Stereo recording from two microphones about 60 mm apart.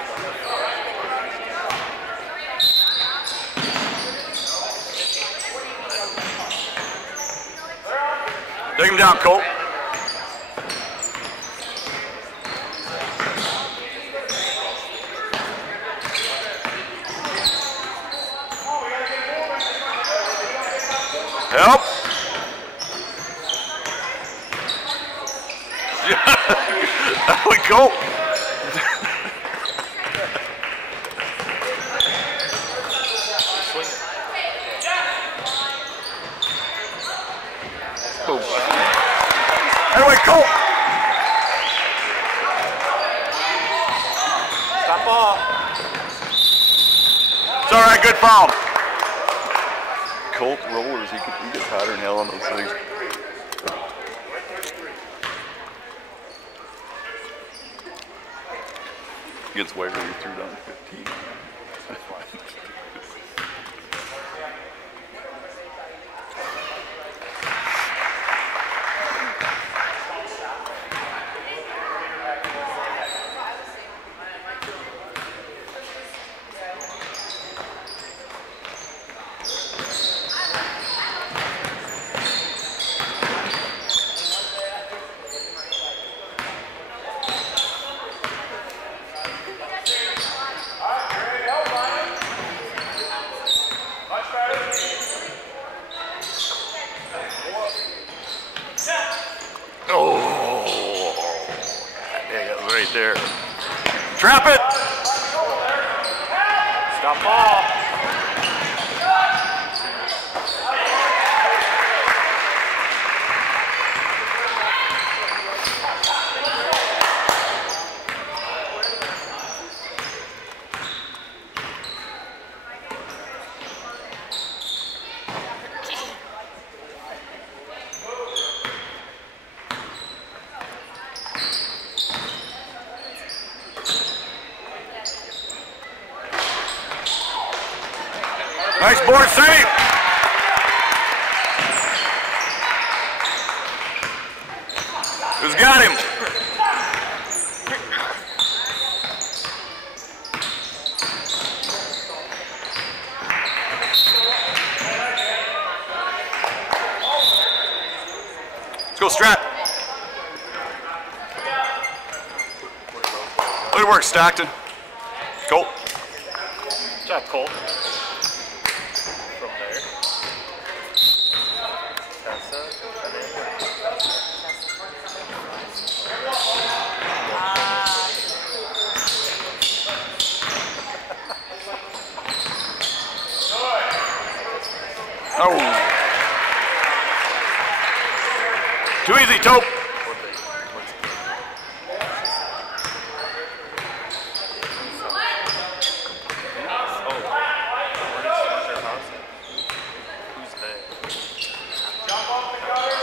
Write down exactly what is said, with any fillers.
Take him down, Colt. Help. There we go. There we go. Stop ball. It's all right, good foul. Colt rollers, he, could, he gets hotter than hell on those things. Gets way where he threw down fifteen. There. Trap it! Stop ball. Nice board save. Who's got him? Let's go, Strat. Good work, Stockton. Colt. Good job, Colt. Oh. Too easy, Tope.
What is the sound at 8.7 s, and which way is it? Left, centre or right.
A man's voice, right.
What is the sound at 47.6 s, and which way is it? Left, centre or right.
Basketball bounce, centre.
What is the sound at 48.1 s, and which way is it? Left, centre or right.
A man's voice, centre.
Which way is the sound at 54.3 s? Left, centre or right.
Centre.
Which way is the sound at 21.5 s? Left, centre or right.
Centre.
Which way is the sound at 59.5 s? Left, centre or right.
Centre.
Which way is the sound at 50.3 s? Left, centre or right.
Centre.